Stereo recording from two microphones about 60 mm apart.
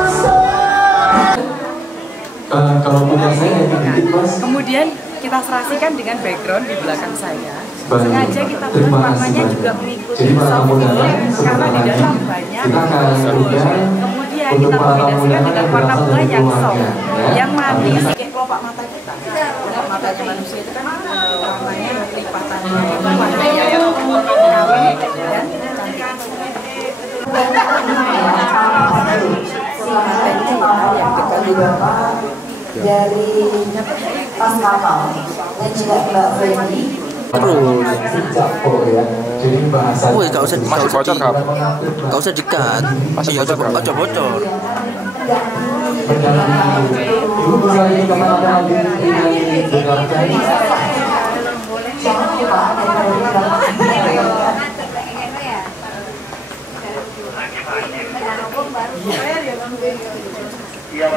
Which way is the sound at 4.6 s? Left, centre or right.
Centre.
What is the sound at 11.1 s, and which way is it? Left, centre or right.
A woman's voice, left.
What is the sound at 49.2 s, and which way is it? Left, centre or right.
Speech, left.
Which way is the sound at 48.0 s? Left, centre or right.
Left.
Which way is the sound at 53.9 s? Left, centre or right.
Left.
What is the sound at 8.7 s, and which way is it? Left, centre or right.
Speech, left.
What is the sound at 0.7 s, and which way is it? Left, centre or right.
Music, right.